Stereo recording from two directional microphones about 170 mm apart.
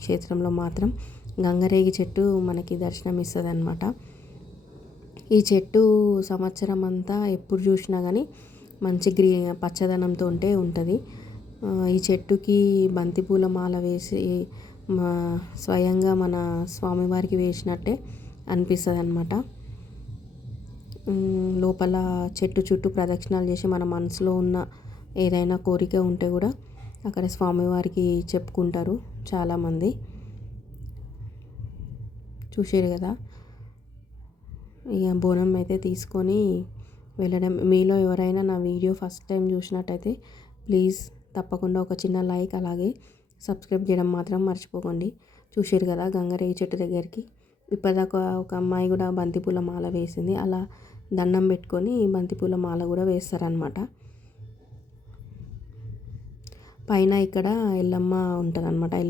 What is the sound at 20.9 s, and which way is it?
A woman's voice, 15° left (ahead or behind).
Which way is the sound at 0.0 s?
20° left (ahead or behind).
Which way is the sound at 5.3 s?
20° left (ahead or behind).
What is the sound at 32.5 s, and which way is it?
A woman's voice, 20° left (ahead or behind).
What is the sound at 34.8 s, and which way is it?
A woman's voice, 20° left (ahead or behind).